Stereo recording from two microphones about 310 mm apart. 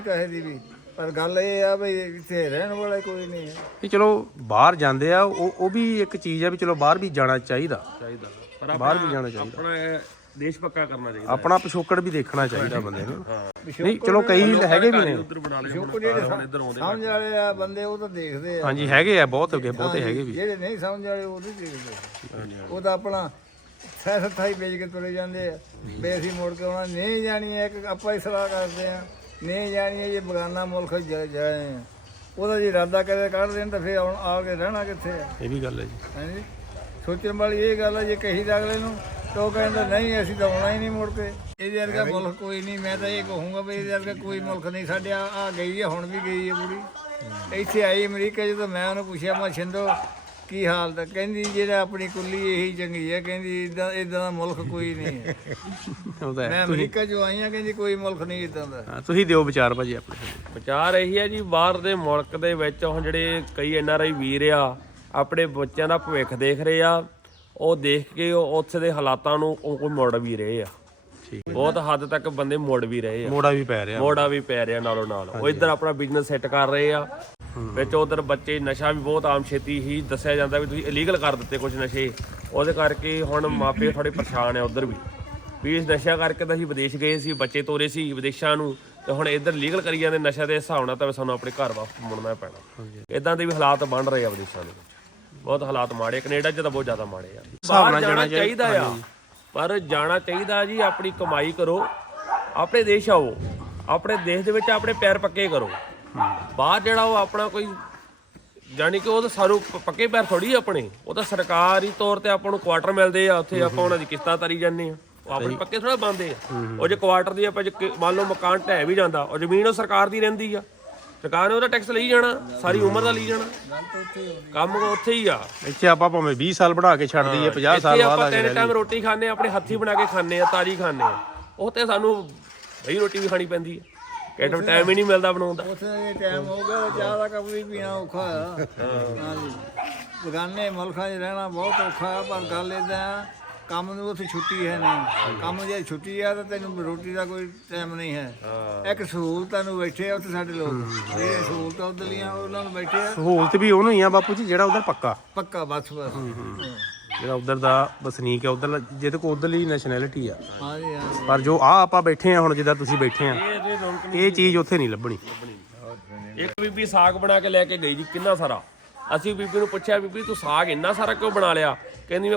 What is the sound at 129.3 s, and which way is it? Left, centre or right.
Speech, centre.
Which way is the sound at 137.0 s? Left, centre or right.
Centre.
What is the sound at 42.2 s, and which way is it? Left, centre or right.
Speech, centre.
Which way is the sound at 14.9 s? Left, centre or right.
Left.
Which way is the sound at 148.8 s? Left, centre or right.
Centre.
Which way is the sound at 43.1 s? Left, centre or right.
Centre.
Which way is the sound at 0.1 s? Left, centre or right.
Centre.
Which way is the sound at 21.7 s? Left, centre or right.
Left.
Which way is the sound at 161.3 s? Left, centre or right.
Centre.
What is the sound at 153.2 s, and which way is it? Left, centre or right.
A man's voice, centre.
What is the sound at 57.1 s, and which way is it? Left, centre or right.
Speech, right.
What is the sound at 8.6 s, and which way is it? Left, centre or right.
A man's voice, left.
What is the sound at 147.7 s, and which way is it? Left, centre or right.
Speech, centre.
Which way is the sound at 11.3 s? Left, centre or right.
Centre.